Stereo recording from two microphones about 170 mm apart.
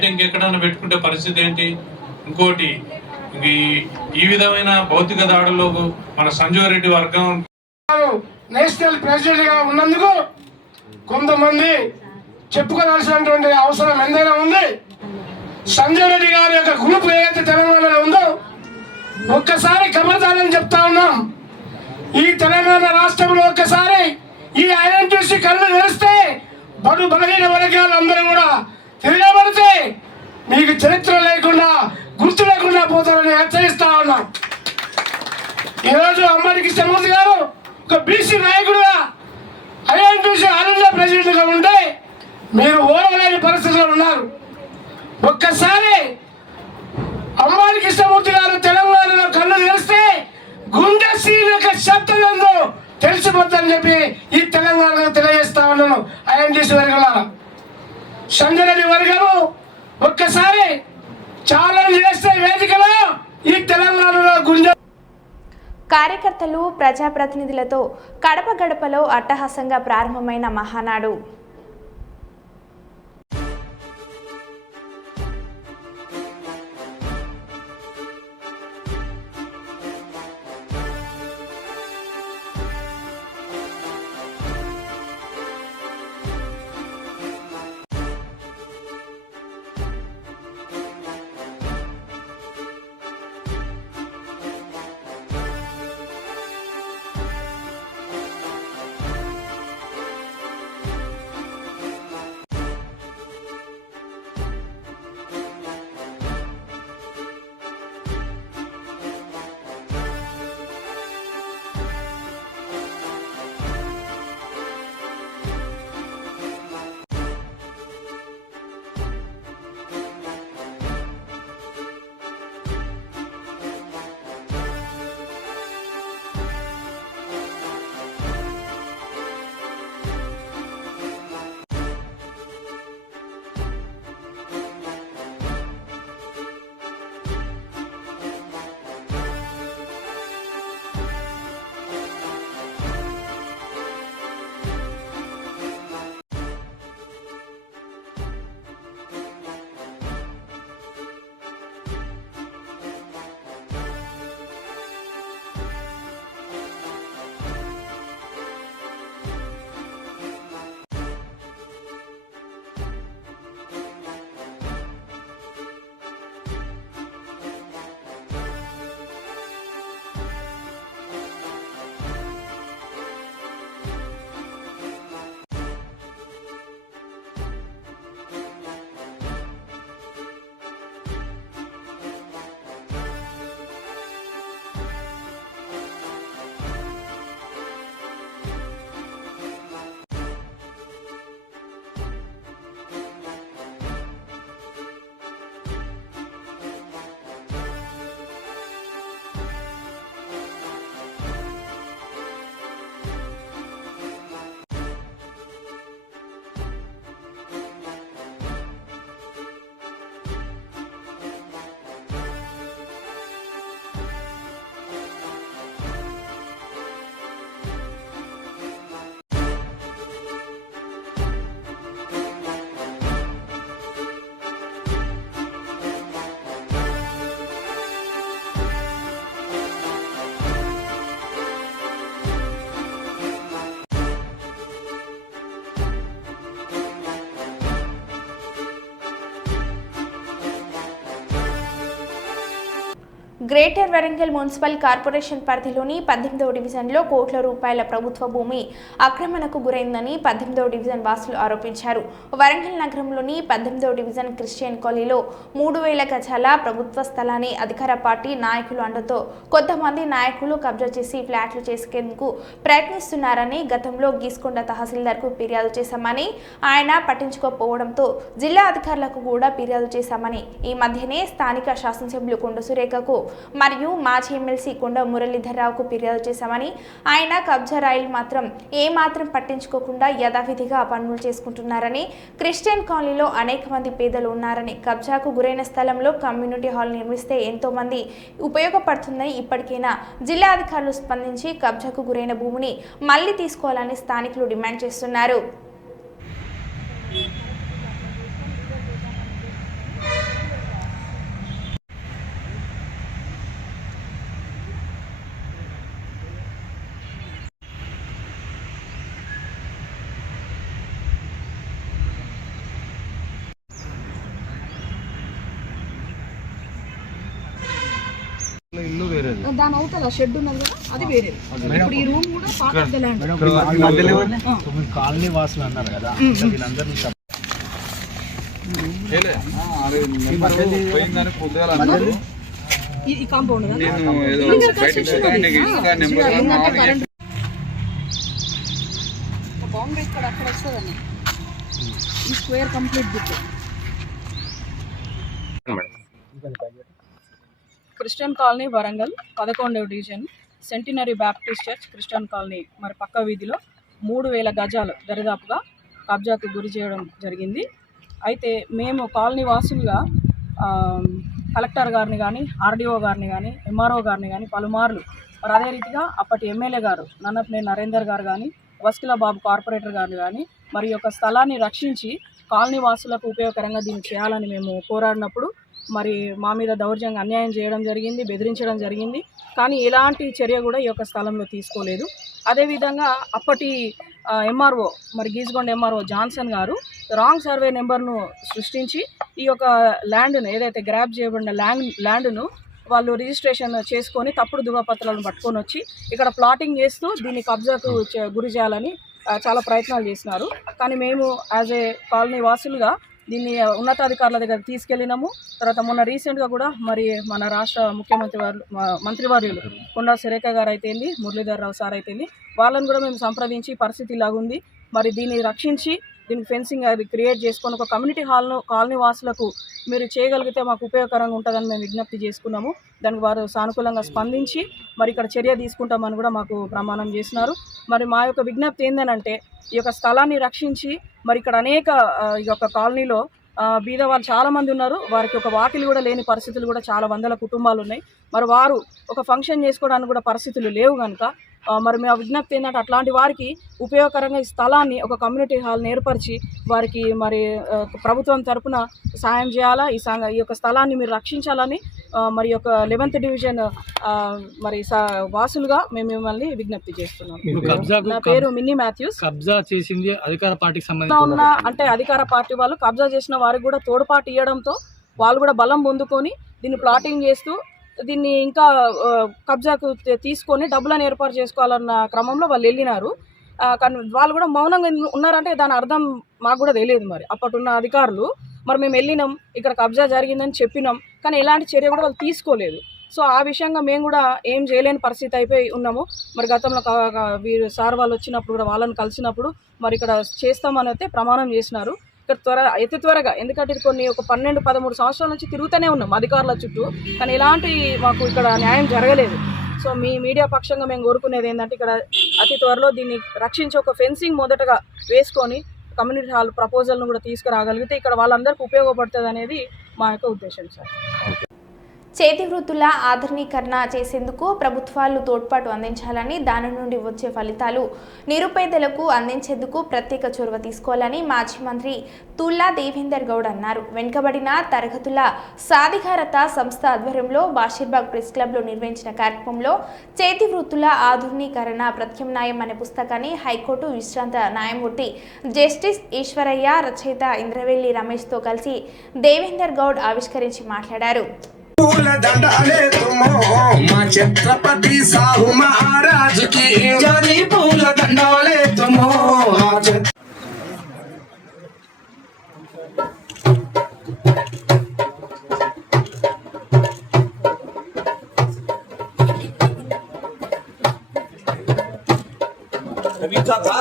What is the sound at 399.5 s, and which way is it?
Speech, 20° left (ahead or behind).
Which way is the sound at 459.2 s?
50° left (ahead or behind).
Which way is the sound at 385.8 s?
15° left (ahead or behind).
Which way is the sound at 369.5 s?
20° left (ahead or behind).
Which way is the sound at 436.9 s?
10° left (ahead or behind).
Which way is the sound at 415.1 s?
15° left (ahead or behind).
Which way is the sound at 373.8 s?
Centre (ahead or behind).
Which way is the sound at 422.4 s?
10° left (ahead or behind).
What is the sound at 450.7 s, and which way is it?
Speech, 30° left (ahead or behind).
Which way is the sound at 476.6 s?
35° left (ahead or behind).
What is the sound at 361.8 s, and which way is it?
Speech, 25° left (ahead or behind).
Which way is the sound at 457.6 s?
50° left (ahead or behind).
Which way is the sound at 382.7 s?
20° left (ahead or behind).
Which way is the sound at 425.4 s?
30° left (ahead or behind).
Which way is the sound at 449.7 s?
10° left (ahead or behind).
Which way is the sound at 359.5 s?
5° left (ahead or behind).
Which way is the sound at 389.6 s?
25° left (ahead or behind).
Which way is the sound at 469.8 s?
35° left (ahead or behind).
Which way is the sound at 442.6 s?
10° left (ahead or behind).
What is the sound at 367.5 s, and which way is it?
Speech, 20° left (ahead or behind).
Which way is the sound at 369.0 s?
5° left (ahead or behind).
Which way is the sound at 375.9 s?
25° left (ahead or behind).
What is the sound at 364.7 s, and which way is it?
A woman's voice, 10° left (ahead or behind).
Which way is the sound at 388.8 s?
90° left.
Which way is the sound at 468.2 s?
30° left (ahead or behind).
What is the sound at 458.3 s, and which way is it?
Speech, 30° left (ahead or behind).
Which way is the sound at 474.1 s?
30° left (ahead or behind).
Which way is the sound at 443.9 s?
20° left (ahead or behind).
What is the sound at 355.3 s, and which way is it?
Speech, 5° left (ahead or behind).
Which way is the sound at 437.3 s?
25° left (ahead or behind).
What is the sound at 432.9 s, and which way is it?
A woman's voice, 35° left (ahead or behind).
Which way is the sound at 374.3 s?
25° left (ahead or behind).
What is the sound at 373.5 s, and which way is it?
Speech, 25° left (ahead or behind).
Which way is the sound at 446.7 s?
25° left (ahead or behind).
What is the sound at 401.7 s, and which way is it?
A woman's voice, 25° left (ahead or behind).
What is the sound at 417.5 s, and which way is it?
Speech, 20° left (ahead or behind).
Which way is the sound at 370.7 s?
5° left (ahead or behind).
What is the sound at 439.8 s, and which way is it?
A woman's voice, 25° left (ahead or behind).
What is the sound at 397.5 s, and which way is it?
Speech, 15° left (ahead or behind).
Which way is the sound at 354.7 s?
30° left (ahead or behind).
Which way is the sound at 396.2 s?
30° left (ahead or behind).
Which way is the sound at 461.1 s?
25° left (ahead or behind).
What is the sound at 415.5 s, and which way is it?
Speech, 30° left (ahead or behind).